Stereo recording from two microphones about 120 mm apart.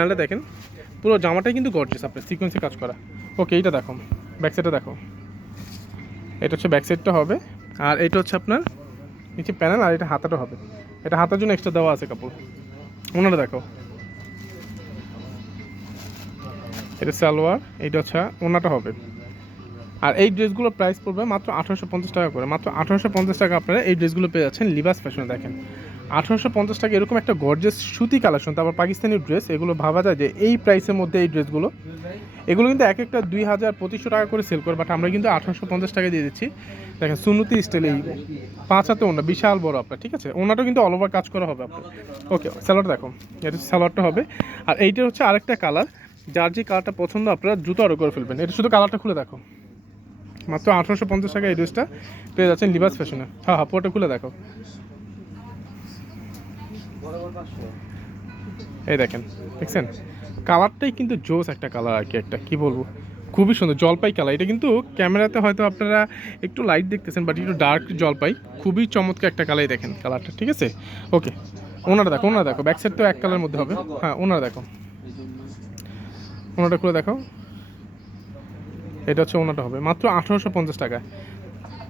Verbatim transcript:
প্যানেলটা দেখেন, পুরো জামাটাই কিন্তু গর্জিয়াস, আপনার সিকোয়েন্সে কাজ করা। ওকে, এইটা দেখো, ব্যাক সাইডটা দেখো, এটা হচ্ছে ব্যাক সাইডটা হবে, আর এটা হচ্ছে আপনার নিচে প্যানেল, আর এটা হাতাটা হবে। এটা হাতার জন্য এক্সট্রা দেওয়া আছে কাপড়। ওনারা দেখো, এটা সালোয়ার, এইটা হচ্ছে ওনাটা হবে। আর এই ড্রেসগুলোর প্রাইস পড়বে মাত্র আঠারোশো পঞ্চাশ টাকা করে। মাত্র আঠারোশো পঞ্চাশ টাকা আপনারা এই ড্রেসগুলো পেয়ে যাচ্ছেন লিবাস ফ্যাশনে। দেখেন আঠারোশো পঞ্চাশ টাকা এরকম একটা গর্জিয়াস সুতি কালেকশন, তারপর পাকিস্তানি ড্রেস, এগুলো ভাবা যায় যে এই প্রাইসের মধ্যে এই ড্রেসগুলো, এগুলো কিন্তু এক একটা দুই হাজার পঁচিশশো টাকা করে সেল করে, বাট আমরা কিন্তু আঠারোশো পঞ্চাশ টাকা দিয়ে দিচ্ছি। দেখেন সুন্নতি স্টাইল, এই পাঁচ হাতে ওনা বিশাল বড় আপনার, ঠিক আছে। ওনাটাও কিন্তু অল ওভার কাজ করা হবে আপনার। ওকে, সালোয়ার দেখো, এটা সালোয়ারটা হবে। আর এইটা হচ্ছে আরেকটা কালার, যার যে কালারটা পছন্দ আপনারা দ্রুত অর্ডার করে ফেলবেন। এটা শুধু কালারটা খুলে দেখো, মাত্র আঠারোশো পঞ্চাশ টাকা এই ড্রেসটা পেয়ে যাচ্ছেন লিবাস ফ্যাশনে। হ্যাঁ হ্যাঁ, পুরোটা খুলে দেখো, এই দেখেন, দেখছেন কালারটাই কিন্তু জোস একটা কালার আর কি, একটা কী বলবো, খুবই সুন্দর জলপাই কালার। এটা কিন্তু ক্যামেরাতে হয়তো আপনারা একটু লাইট দেখতেছেন, বাট একটু ডার্ক জলপাই, খুবই চমৎকার একটা কালারই দেখেন কালারটা, ঠিক আছে। ওকে, ওনারা দেখো, ওনারা দেখো, ব্যাক সাইড তো এক কালারের মধ্যে হবে। হ্যাঁ, ওনারা দেখো, ওনাটা খুলে দেখো, এটা হচ্ছে ওনাটা হবে মাত্র আঠারোশো পঞ্চাশ টাকা।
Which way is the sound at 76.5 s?
15° left (ahead or behind).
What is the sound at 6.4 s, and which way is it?
Speech, 5° left (ahead or behind).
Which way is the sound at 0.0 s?
10° left (ahead or behind).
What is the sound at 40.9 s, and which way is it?
Speech, 20° left (ahead or behind).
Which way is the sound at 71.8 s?
20° left (ahead or behind).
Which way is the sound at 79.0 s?
20° left (ahead or behind).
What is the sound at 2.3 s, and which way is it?
Speech, 20° left (ahead or behind).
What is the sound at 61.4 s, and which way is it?
Speech, 10° left (ahead or behind).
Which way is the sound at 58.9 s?
15° left (ahead or behind).